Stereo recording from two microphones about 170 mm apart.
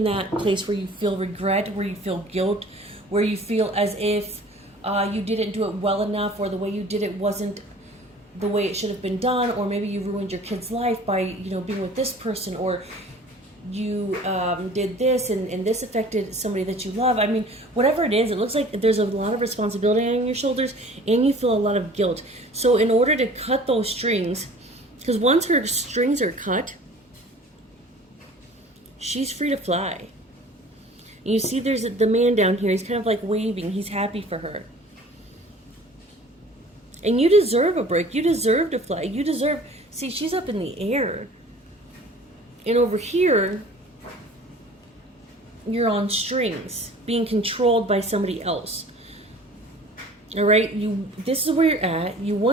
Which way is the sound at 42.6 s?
40° right (ahead or behind).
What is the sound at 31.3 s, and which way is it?
Speech, 40° right (ahead or behind).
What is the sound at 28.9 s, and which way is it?
Speech, 40° right (ahead or behind).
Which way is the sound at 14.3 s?
40° right (ahead or behind).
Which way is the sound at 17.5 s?
35° right (ahead or behind).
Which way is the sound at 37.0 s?
40° right (ahead or behind).